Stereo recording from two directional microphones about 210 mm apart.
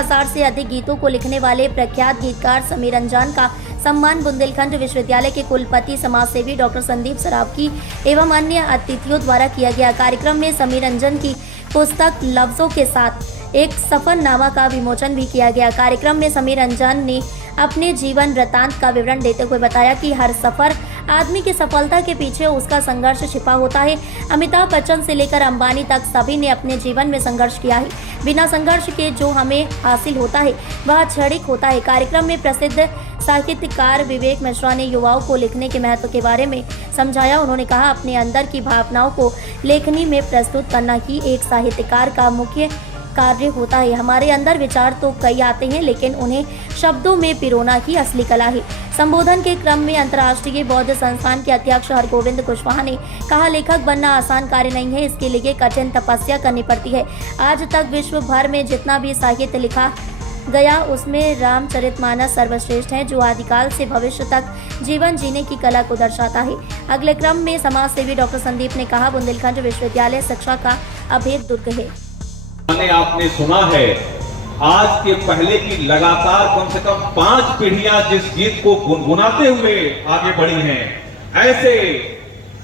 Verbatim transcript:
साठ से अधिक गीतों को लिखने वाले प्रख्यात गीतकार समीर अंजान का सम्मान बुंदेलखंड विश्वविद्यालय के कुलपति समाजसेवी डॉक्टर संदीप सरावगी एवं अन्य अतिथियों द्वारा किया गया। कार्यक्रम में समीर अंजान की पुस्तक लफ्जों के साथ एक सफरनामा का विमोचन भी किया गया। कार्यक्रम में समीर अंजान ने अपने जीवन वृत्तांत का विवरण देते हुए बताया कि हर सफर आदमी की सफलता के पीछे उसका संघर्ष छिपा होता है। अमिताभ बच्चन से लेकर अंबानी तक सभी ने अपने जीवन में संघर्ष किया है। बिना संघर्ष के जो हमें हासिल होता है वह क्षणिक होता है। कार्यक्रम में प्रसिद्ध साहित्यकार विवेक मिश्रा ने युवाओं को लिखने के महत्व के बारे में समझाया। उन्होंने कहा, अपने अंदर की भावनाओं को लेखनी में प्रस्तुत करना ही एक साहित्यकार का मुख्य कार्य होता है। हमारे अंदर विचार तो कई आते हैं, लेकिन उन्हें शब्दों में पिरोना ही असली कला है। संबोधन के क्रम में अंतर्राष्ट्रीय बौद्ध संस्थान के अध्यक्ष हरगोविंद कुशवाहा ने कहा, लेखक बनना आसान कार्य नहीं है, इसके लिए कठिन तपस्या करनी पड़ती है। आज तक विश्व भर में जितना भी साहित्य लिखा गया उसमें रामचरितमानस सर्वश्रेष्ठ है, जो आदिकाल से भविष्य तक जीवन जीने की कला को दर्शाता है। अगले क्रम में समाज सेवी डॉक्टर संदीप ने कहा, बुंदेलखंड विश्वविद्यालय शिक्षा का अभेद दुर्ग है। आपने सुना है, आज के पहले की लगातार कम से कम पांच पीढ़ियां जिस गीत को गुनगुनाते हुए आगे बढ़ी हैं, ऐसे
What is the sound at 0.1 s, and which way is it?
A woman's voice, 35° right (ahead or behind).